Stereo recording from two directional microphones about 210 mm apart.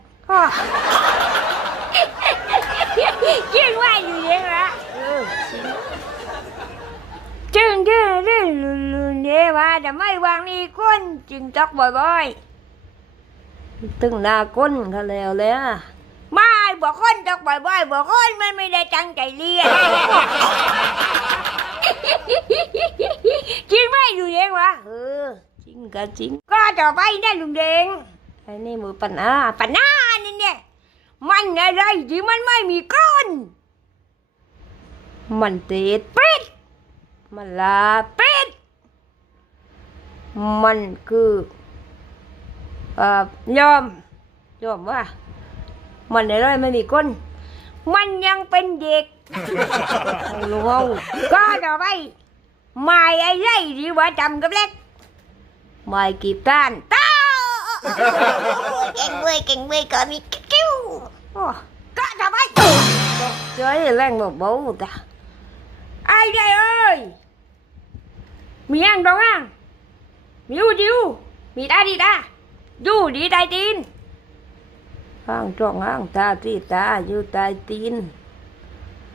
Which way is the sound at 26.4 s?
5° left (ahead or behind).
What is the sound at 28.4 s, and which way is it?
A child's voice, 5° left (ahead or behind).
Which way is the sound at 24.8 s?
5° left (ahead or behind).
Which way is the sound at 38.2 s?
10° right (ahead or behind).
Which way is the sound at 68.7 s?
5° left (ahead or behind).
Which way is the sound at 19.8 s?
Centre (ahead or behind).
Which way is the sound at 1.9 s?
10° right (ahead or behind).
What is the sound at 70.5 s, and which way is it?
A woman's voice, 10° left (ahead or behind).